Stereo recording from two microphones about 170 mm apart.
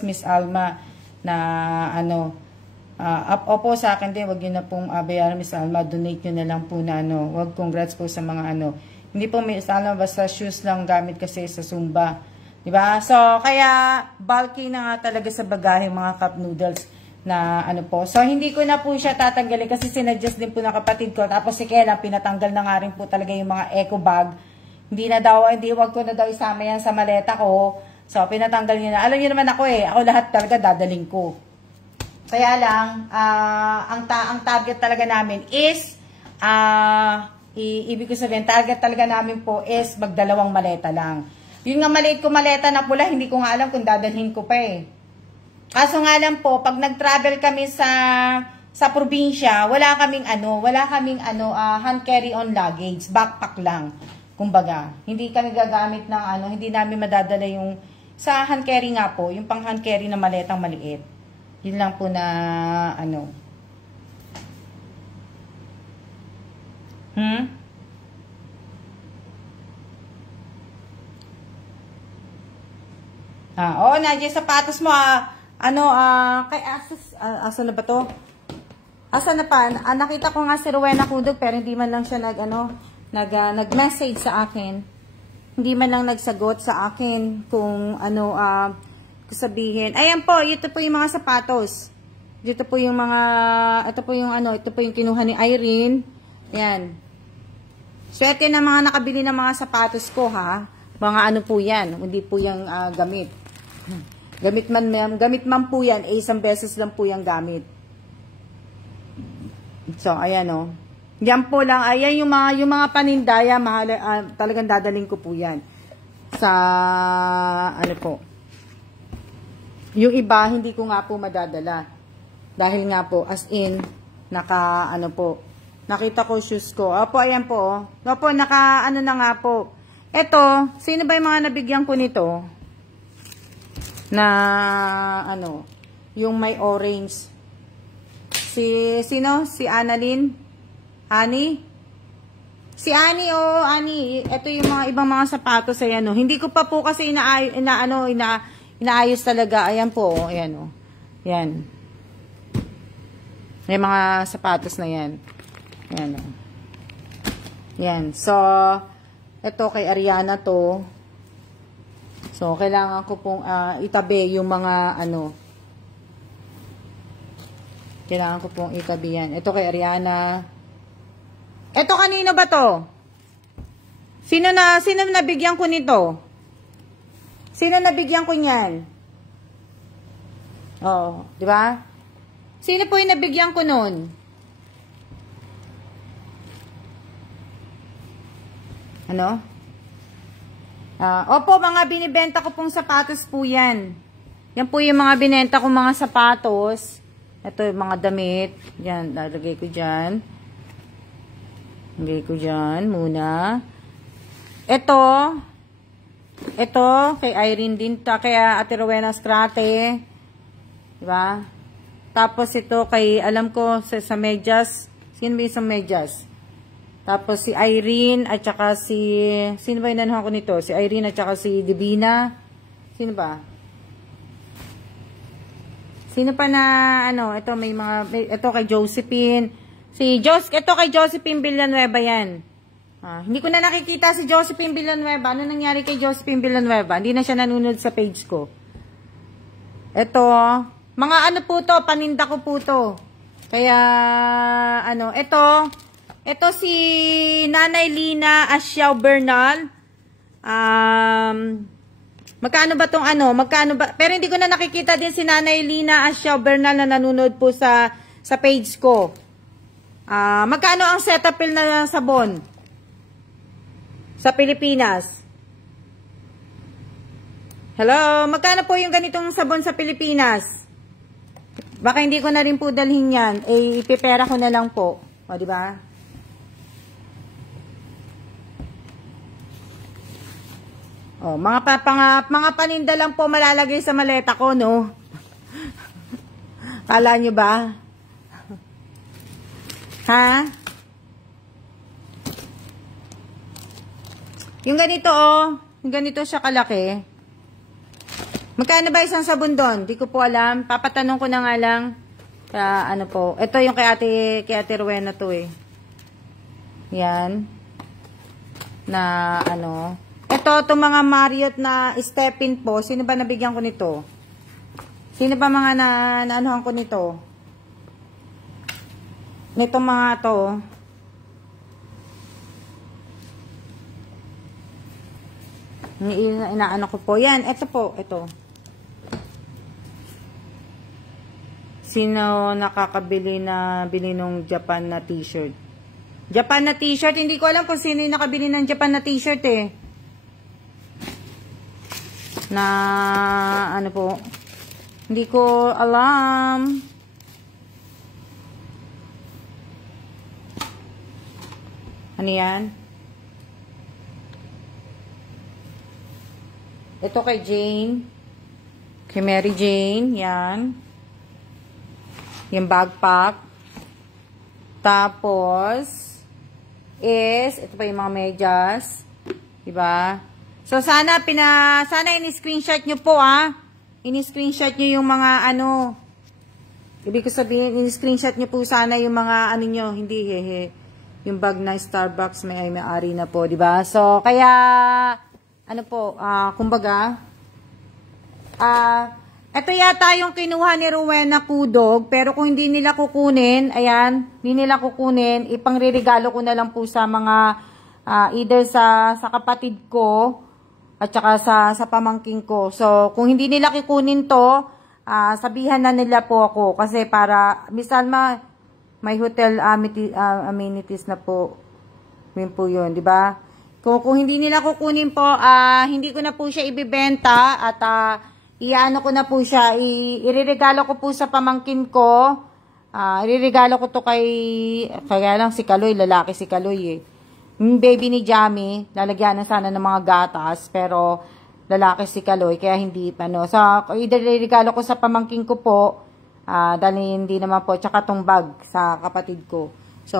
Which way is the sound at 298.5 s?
20° left (ahead or behind).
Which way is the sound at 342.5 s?
10° left (ahead or behind).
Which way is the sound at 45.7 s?
Centre (ahead or behind).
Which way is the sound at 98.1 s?
20° left (ahead or behind).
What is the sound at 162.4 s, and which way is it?
A woman's voice, 25° left (ahead or behind).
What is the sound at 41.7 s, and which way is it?
A woman's voice, 10° right (ahead or behind).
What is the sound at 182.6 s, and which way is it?
A woman's voice, 25° left (ahead or behind).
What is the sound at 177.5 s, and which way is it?
A woman's voice, 15° left (ahead or behind).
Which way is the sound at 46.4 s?
5° right (ahead or behind).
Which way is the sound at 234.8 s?
30° left (ahead or behind).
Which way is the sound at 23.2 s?
5° right (ahead or behind).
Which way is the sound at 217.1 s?
15° left (ahead or behind).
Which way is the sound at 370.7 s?
5° left (ahead or behind).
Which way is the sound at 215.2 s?
15° left (ahead or behind).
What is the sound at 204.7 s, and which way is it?
A woman's voice, 10° left (ahead or behind).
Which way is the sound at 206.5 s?
10° left (ahead or behind).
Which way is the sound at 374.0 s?
25° left (ahead or behind).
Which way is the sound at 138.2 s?
20° left (ahead or behind).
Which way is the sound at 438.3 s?
15° left (ahead or behind).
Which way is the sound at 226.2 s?
15° left (ahead or behind).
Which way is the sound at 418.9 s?
25° left (ahead or behind).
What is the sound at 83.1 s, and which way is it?
A woman's voice, 35° left (ahead or behind).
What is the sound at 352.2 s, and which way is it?
A woman's voice, 15° left (ahead or behind).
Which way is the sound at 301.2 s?
Centre (ahead or behind).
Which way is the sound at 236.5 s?
Centre (ahead or behind).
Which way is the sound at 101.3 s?
Centre (ahead or behind).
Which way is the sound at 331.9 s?
15° left (ahead or behind).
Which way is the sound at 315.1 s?
15° left (ahead or behind).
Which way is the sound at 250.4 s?
10° left (ahead or behind).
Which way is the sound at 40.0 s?
5° right (ahead or behind).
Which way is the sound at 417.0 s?
Centre (ahead or behind).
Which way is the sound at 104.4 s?
20° left (ahead or behind).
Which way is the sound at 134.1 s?
10° left (ahead or behind).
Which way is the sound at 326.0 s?
25° left (ahead or behind).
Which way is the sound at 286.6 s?
15° left (ahead or behind).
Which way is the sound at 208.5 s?
10° left (ahead or behind).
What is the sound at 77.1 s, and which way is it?
A woman's voice, 40° left (ahead or behind).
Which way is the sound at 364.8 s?
15° left (ahead or behind).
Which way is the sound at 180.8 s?
30° left (ahead or behind).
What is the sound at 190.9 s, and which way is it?
A woman's voice, 25° left (ahead or behind).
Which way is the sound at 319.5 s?
20° left (ahead or behind).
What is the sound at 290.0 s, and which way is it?
Speech, 15° left (ahead or behind).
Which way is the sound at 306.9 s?
15° left (ahead or behind).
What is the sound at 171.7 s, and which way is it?
A woman's voice, 20° left (ahead or behind).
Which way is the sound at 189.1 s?
15° left (ahead or behind).